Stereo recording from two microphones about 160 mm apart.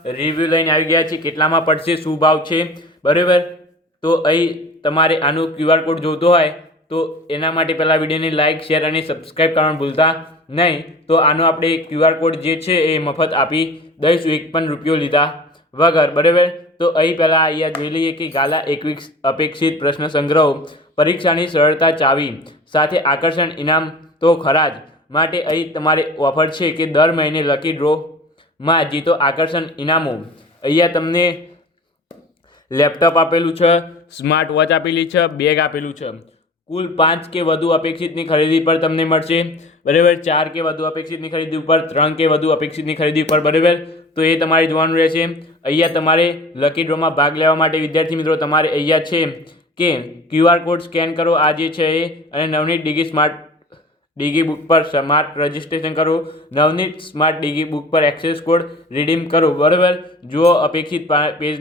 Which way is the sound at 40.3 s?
30° left (ahead or behind).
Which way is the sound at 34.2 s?
90° left.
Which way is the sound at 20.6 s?
30° left (ahead or behind).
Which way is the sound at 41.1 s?
30° left (ahead or behind).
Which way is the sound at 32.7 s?
25° left (ahead or behind).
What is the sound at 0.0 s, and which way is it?
A man's voice, 35° left (ahead or behind).